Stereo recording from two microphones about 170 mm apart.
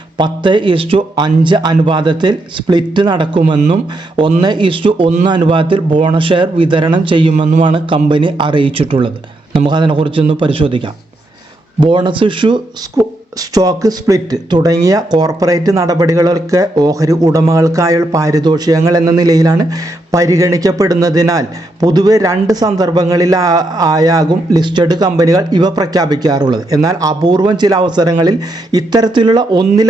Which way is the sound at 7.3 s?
45° right (ahead or behind).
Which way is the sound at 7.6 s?
30° right (ahead or behind).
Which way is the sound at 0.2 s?
25° right (ahead or behind).